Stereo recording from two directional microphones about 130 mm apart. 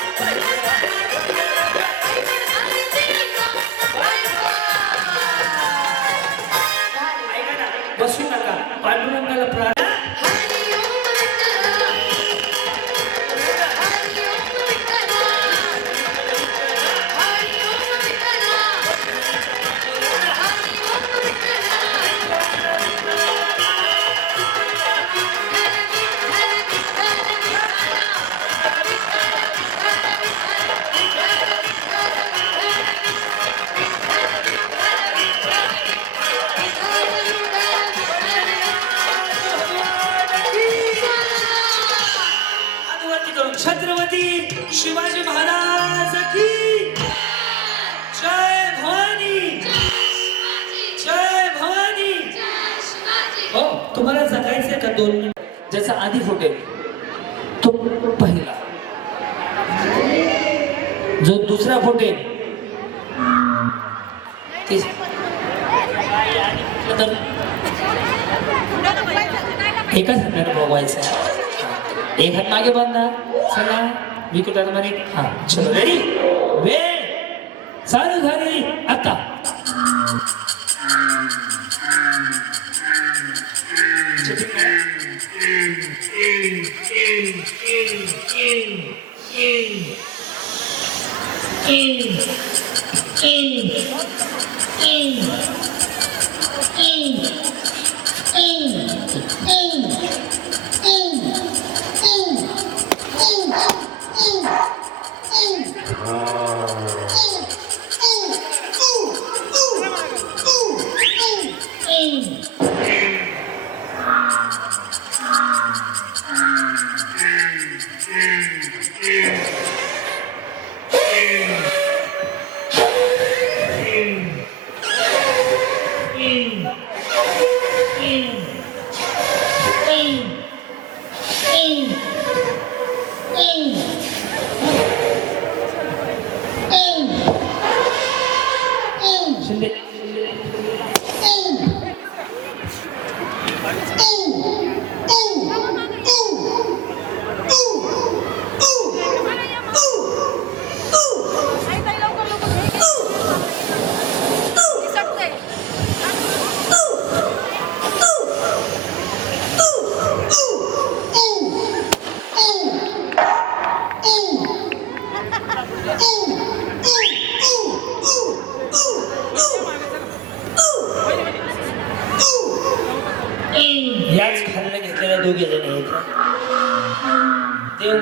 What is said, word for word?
बसू नका, पांडुरंगाला प्राण छत्रपती शिवाजी महाराज की जय भवानी, जय भवानी. हो, तुम्हाला जगायचंय का दोन मिनिट? ज्याचा आधी फुटेल तो पहिला, जो दुसरा फुटेल तर एकाच हाताने बघायचं. एक हात मागे बांधा. चला विकटामध्ये हा चलो रेडी. वेळ चालू झाली आता. याच खाल्लं घेतलेल्या दोघे जण आहेत.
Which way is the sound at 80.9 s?
25° right (ahead or behind).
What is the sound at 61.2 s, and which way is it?
A man's voice, 40° right (ahead or behind).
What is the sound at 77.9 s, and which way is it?
A man's voice, 40° right (ahead or behind).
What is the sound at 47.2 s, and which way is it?
Music, 10° right (ahead or behind).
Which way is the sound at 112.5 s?
30° right (ahead or behind).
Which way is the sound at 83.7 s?
30° right (ahead or behind).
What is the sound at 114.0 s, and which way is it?
Music, 30° right (ahead or behind).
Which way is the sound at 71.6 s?
30° right (ahead or behind).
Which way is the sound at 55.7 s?
40° right (ahead or behind).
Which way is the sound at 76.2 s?
35° right (ahead or behind).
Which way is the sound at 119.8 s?
30° right (ahead or behind).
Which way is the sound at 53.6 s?
20° left (ahead or behind).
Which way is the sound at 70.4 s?
25° right (ahead or behind).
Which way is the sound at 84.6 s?
25° right (ahead or behind).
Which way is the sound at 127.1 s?
35° right (ahead or behind).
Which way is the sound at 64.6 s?
40° right (ahead or behind).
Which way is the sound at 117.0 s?
30° right (ahead or behind).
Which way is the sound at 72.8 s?
40° right (ahead or behind).